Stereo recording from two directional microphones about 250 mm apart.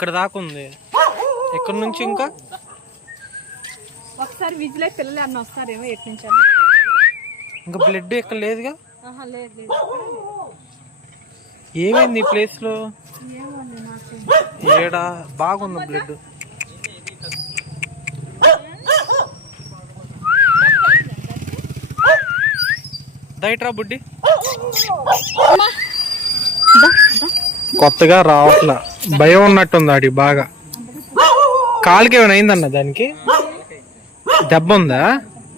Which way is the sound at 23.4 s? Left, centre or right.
Centre.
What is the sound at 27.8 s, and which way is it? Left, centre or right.
Speech, centre.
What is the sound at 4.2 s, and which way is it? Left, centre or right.
Speech, right.